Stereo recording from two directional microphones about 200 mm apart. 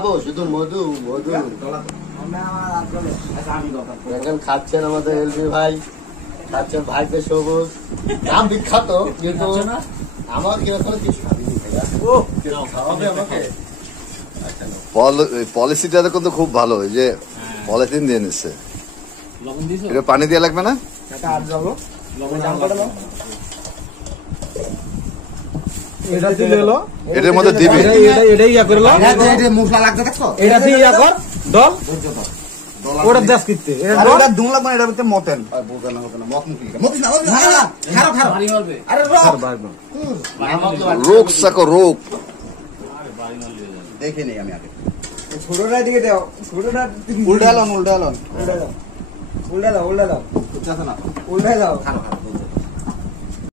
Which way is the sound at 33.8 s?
20° right (ahead or behind).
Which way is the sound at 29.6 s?
50° right (ahead or behind).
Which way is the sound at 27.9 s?
30° right (ahead or behind).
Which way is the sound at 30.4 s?
40° right (ahead or behind).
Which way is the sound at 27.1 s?
Centre (ahead or behind).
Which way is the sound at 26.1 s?
15° right (ahead or behind).